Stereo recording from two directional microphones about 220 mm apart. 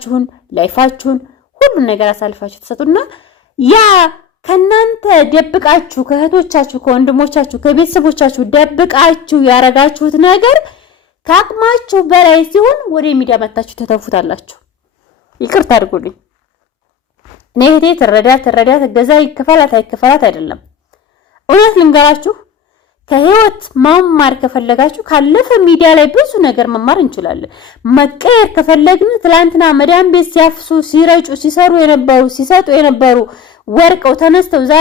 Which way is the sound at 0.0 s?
25° left (ahead or behind).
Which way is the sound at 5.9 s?
35° left (ahead or behind).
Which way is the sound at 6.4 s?
30° left (ahead or behind).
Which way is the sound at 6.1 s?
20° left (ahead or behind).